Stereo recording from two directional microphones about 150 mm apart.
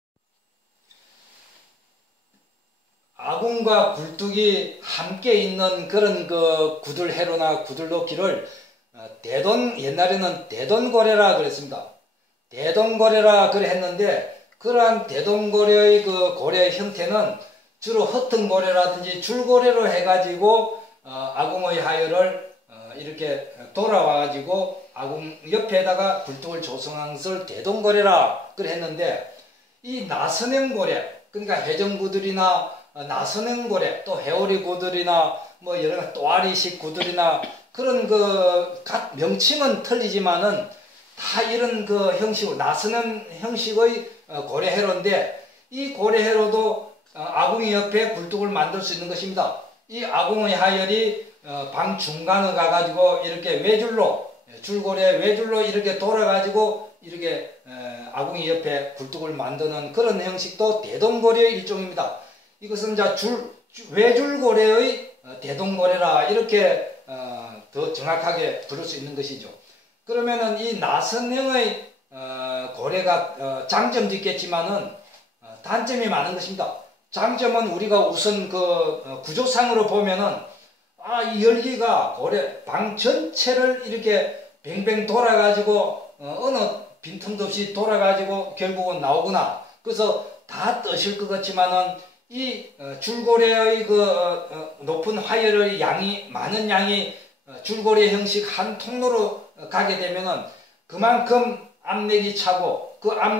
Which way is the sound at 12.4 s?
20° right (ahead or behind).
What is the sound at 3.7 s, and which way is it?
A man's voice, 20° right (ahead or behind).